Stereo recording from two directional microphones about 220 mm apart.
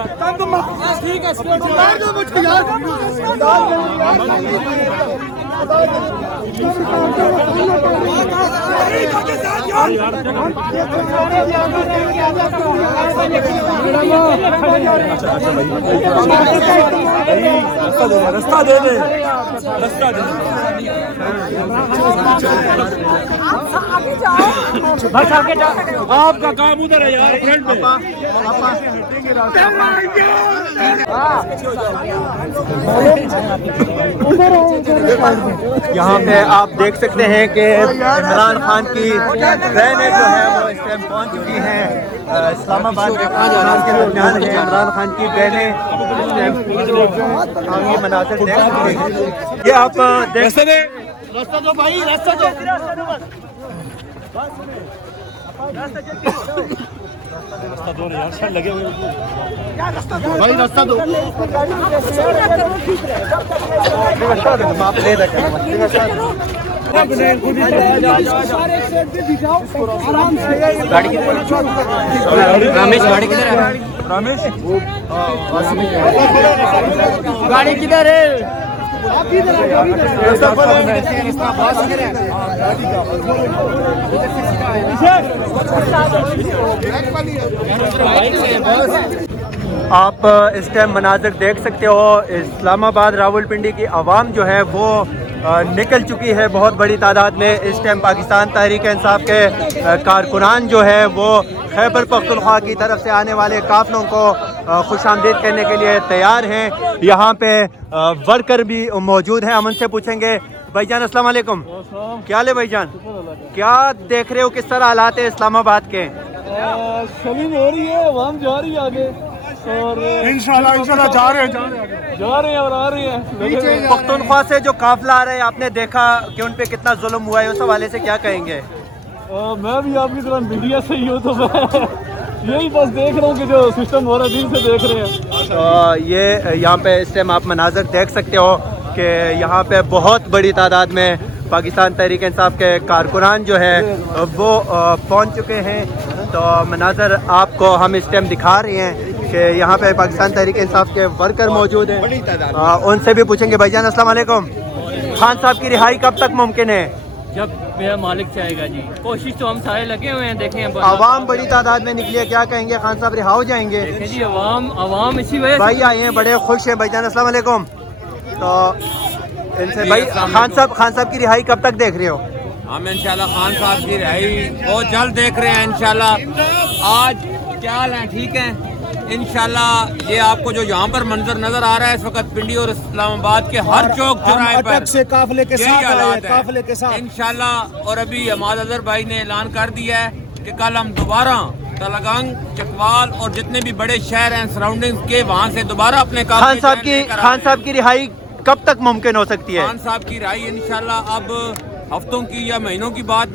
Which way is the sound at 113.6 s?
10° left (ahead or behind).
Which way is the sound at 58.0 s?
40° left (ahead or behind).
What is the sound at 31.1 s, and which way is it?
Speech, 20° left (ahead or behind).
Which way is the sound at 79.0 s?
40° left (ahead or behind).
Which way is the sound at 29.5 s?
40° left (ahead or behind).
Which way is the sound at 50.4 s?
45° left (ahead or behind).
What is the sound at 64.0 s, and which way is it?
Speech, 5° left (ahead or behind).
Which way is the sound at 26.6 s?
35° right (ahead or behind).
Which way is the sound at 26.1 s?
15° right (ahead or behind).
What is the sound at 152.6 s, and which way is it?
Speech, 15° left (ahead or behind).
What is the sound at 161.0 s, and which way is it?
Speech, 15° left (ahead or behind).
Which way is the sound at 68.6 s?
45° left (ahead or behind).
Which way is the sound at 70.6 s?
Centre (ahead or behind).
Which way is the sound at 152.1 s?
45° left (ahead or behind).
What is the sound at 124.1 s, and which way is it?
Speech, 5° left (ahead or behind).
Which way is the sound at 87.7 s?
30° right (ahead or behind).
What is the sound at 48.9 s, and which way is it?
Speech, 25° left (ahead or behind).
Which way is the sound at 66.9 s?
45° left (ahead or behind).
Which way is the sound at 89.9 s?
5° left (ahead or behind).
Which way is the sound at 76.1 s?
40° left (ahead or behind).